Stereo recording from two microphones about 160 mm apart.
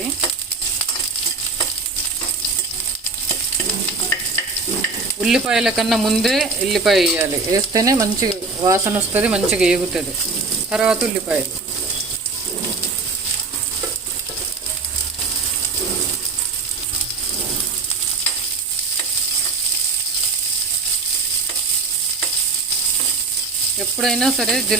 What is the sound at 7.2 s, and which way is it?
Stir, 20° right (ahead or behind).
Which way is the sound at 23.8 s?
Centre (ahead or behind).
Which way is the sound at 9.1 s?
10° right (ahead or behind).